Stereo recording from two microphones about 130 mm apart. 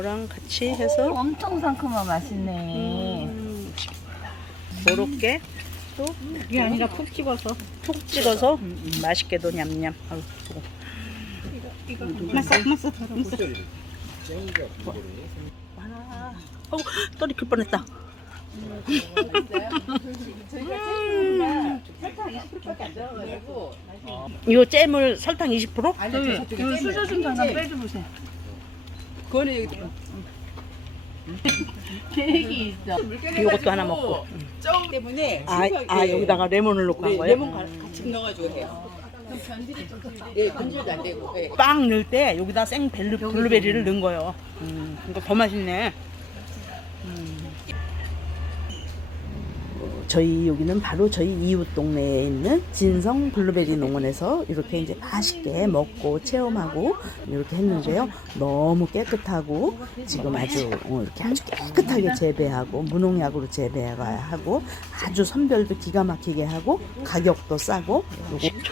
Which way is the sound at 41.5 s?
10° left (ahead or behind).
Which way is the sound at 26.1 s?
5° left (ahead or behind).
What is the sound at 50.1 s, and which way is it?
Speech, 15° left (ahead or behind).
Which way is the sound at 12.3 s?
60° left (ahead or behind).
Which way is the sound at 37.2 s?
50° left (ahead or behind).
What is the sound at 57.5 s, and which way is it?
Speech, 25° left (ahead or behind).